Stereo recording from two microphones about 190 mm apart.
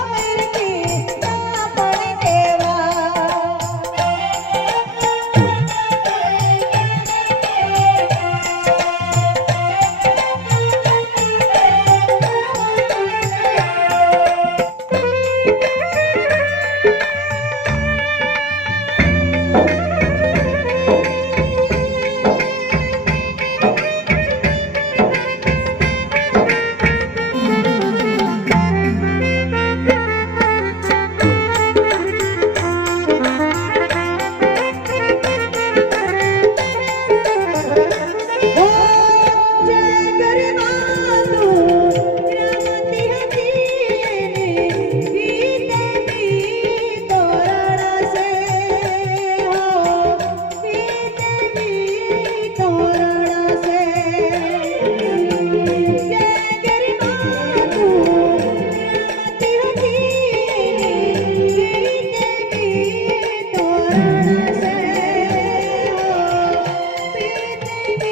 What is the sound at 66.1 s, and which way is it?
Music, 45° right (ahead or behind).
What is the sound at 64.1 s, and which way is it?
Music, 50° right (ahead or behind).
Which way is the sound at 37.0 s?
45° right (ahead or behind).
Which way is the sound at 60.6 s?
50° right (ahead or behind).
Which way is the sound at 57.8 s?
45° right (ahead or behind).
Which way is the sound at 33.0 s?
15° left (ahead or behind).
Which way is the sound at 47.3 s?
45° right (ahead or behind).